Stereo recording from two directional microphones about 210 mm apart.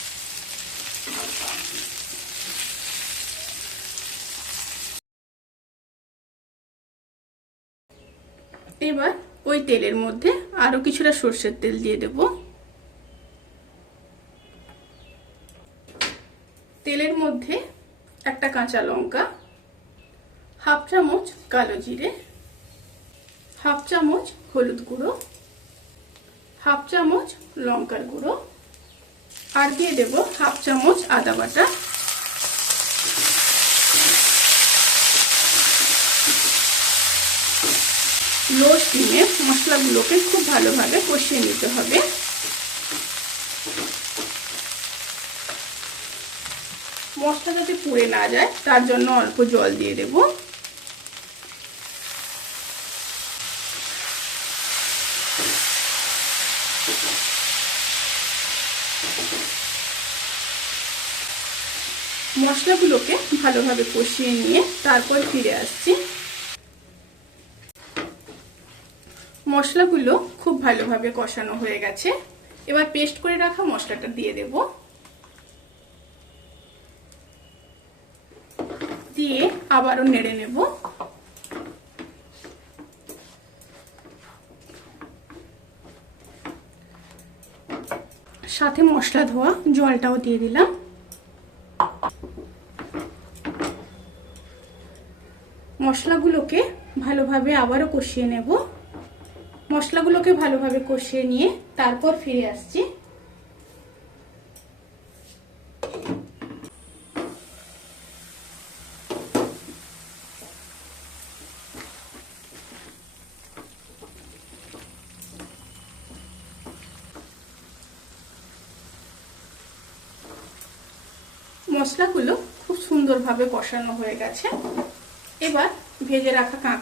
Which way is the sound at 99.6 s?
45° right (ahead or behind).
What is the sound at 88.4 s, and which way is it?
Speech, 50° right (ahead or behind).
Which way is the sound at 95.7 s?
45° right (ahead or behind).